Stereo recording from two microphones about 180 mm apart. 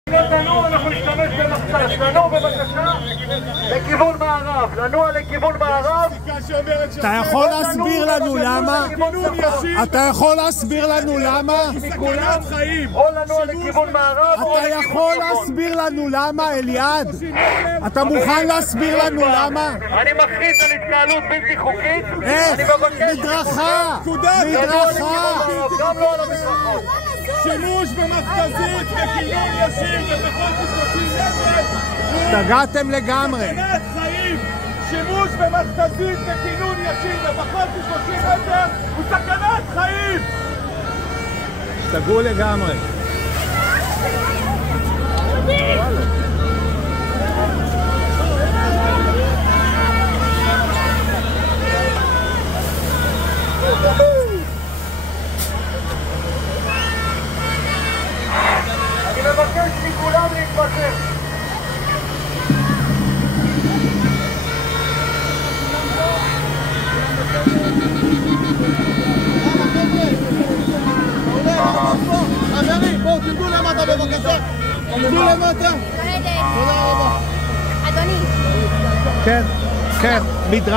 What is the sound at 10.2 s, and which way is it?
A man's voice, 40° left (ahead or behind).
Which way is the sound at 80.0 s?
5° left (ahead or behind).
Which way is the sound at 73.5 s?
20° right (ahead or behind).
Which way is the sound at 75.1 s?
55° right (ahead or behind).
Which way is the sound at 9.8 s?
30° left (ahead or behind).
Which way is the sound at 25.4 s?
20° left (ahead or behind).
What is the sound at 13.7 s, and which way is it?
Speech, 65° left (ahead or behind).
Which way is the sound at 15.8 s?
15° left (ahead or behind).